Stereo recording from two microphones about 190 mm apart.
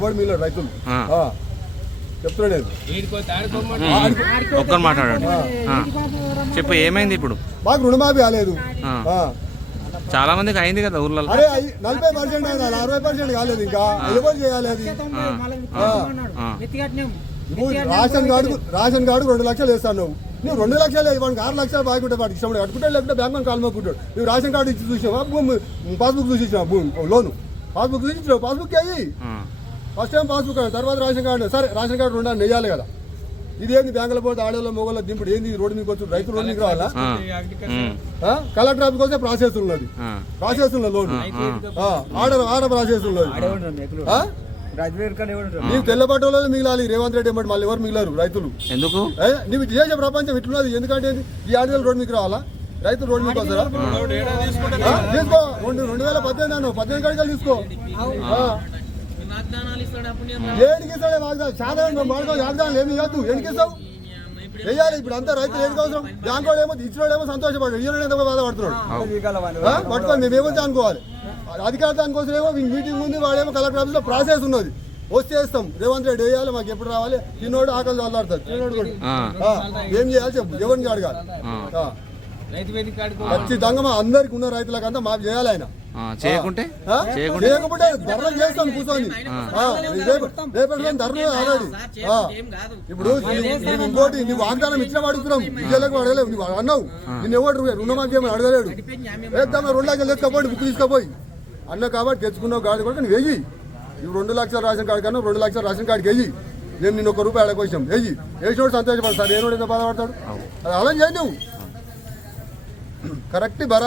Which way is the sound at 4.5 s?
Centre (ahead or behind).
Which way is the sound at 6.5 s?
5° left (ahead or behind).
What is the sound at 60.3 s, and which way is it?
Speech, 10° left (ahead or behind).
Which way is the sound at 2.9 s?
35° right (ahead or behind).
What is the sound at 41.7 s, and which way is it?
A man's voice, 5° left (ahead or behind).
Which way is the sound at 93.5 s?
30° left (ahead or behind).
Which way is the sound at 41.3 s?
10° right (ahead or behind).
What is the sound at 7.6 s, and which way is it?
A man's voice, 15° left (ahead or behind).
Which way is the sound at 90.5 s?
10° left (ahead or behind).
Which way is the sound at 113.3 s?
Centre (ahead or behind).